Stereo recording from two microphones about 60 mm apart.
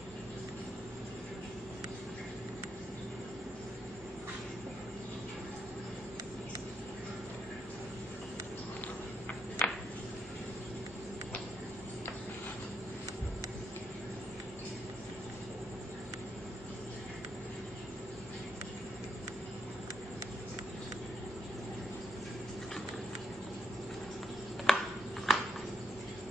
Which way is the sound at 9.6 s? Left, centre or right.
Left.